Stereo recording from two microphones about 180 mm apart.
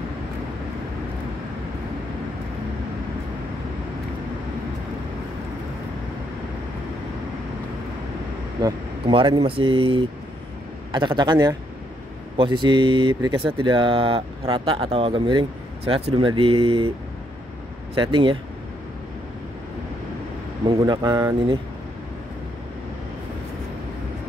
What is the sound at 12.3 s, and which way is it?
Speech, 25° right (ahead or behind).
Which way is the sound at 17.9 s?
30° right (ahead or behind).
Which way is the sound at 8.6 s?
30° right (ahead or behind).